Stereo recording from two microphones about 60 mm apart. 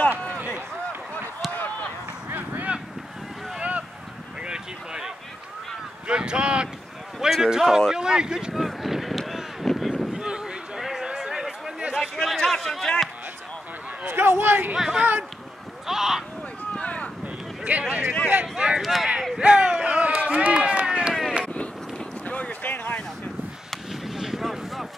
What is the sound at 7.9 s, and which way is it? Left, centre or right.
Speech, centre.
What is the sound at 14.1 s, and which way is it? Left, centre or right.
A man's voice, right.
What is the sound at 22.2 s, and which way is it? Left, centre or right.
Boat, left.